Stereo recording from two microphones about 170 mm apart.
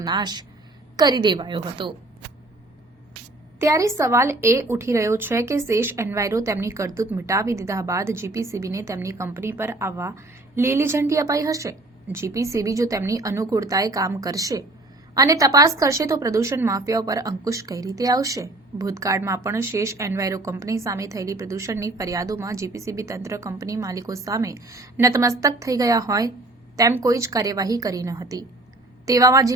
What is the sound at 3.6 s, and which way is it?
A woman's voice, 20° right (ahead or behind).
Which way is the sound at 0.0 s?
25° right (ahead or behind).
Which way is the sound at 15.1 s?
20° right (ahead or behind).